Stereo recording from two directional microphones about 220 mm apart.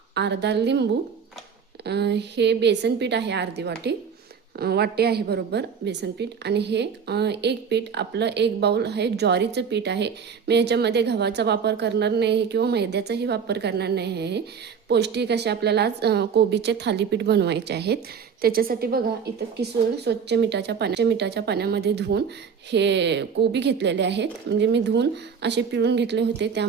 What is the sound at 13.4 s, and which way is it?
A woman's voice, 50° right (ahead or behind).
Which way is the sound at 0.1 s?
50° right (ahead or behind).